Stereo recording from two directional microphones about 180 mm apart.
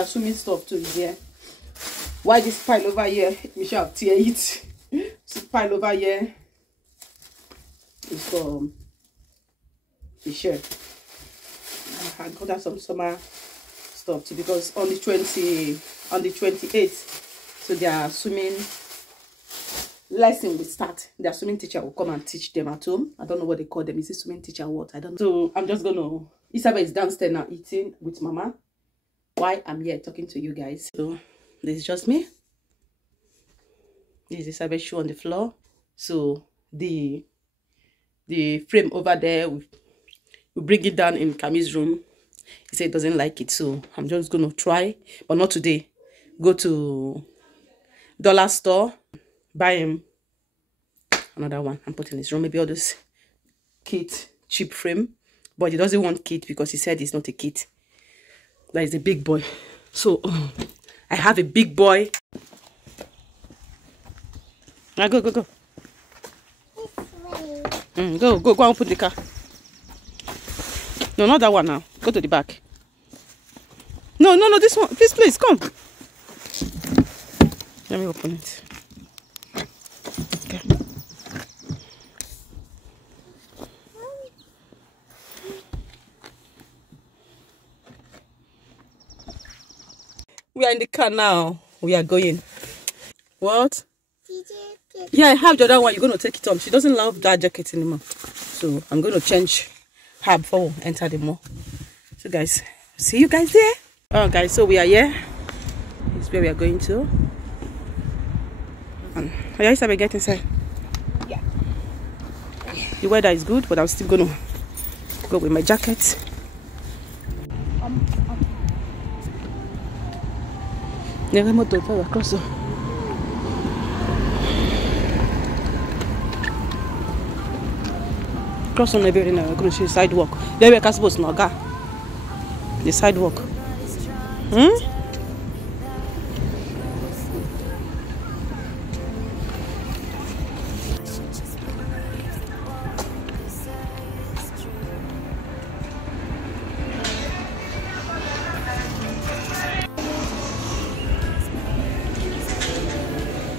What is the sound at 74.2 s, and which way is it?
Speech, centre (ahead or behind).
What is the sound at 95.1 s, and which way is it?
Speech, 10° left (ahead or behind).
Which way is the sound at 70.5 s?
10° left (ahead or behind).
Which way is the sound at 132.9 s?
Centre (ahead or behind).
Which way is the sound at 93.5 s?
15° left (ahead or behind).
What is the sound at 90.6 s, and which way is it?
A woman's voice, 20° left (ahead or behind).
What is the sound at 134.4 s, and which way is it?
Speech, 5° left (ahead or behind).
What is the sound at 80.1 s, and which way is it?
Clip-clop, 10° left (ahead or behind).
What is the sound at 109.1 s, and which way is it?
Speech, 15° left (ahead or behind).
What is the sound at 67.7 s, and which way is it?
Speech, 5° right (ahead or behind).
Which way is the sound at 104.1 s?
Centre (ahead or behind).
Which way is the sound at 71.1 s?
Centre (ahead or behind).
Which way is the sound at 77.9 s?
Centre (ahead or behind).